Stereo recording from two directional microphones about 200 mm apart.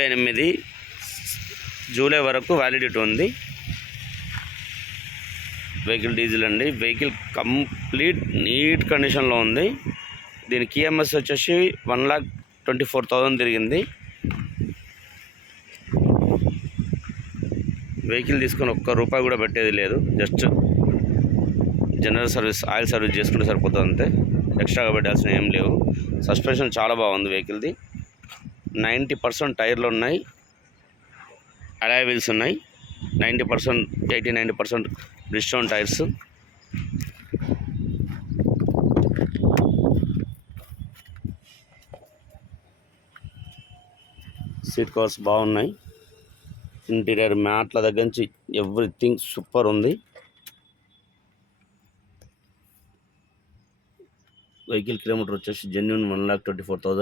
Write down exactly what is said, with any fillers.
ఎనిమిది జూలై వరకు వ్యాలిడిటీ ఉంది. వెహికల్ డీజిల్ అండి. వెహికల్ కంప్లీట్ నీట్ కండిషన్లో ఉంది. దీనికి ఈఎంఎస్ వచ్చేసి one lock twenty four thousand తిరిగింది. వెహికల్ తీసుకొని ఒక్క రూపాయి కూడా పెట్టేది లేదు. Just general service oil service చేసుకుంటే సరిపోతుంది అంతే. ఎక్స్ట్రాగా పెట్టాల్సిన ఏం లేవు. సస్పెన్షన్ చాలా బాగుంది వెహికల్ది. నైంటీ పర్సెంట్ టైర్లు ఉన్నాయి, అలాయ్ వీల్స్ ఉన్నాయి. Ninety percent eighty ninety percent Bridgestone tyres. Seat covers బాగున్నాయి. ఇంటీరియర్ మ్యాట్ల దగ్గర నుంచి ఎవ్రీథింగ్ సూపర్ ఉంది. వెహికల్ కిలోమీటర్ వచ్చేసి genuine one lock twenty four thousand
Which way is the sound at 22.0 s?
Centre (ahead or behind).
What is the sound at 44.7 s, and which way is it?
Speech, 20° left (ahead or behind).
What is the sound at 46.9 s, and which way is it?
Speech, 35° left (ahead or behind).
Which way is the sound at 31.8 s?
5° right (ahead or behind).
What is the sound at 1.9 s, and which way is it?
Speech, centre (ahead or behind).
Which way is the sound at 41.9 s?
10° right (ahead or behind).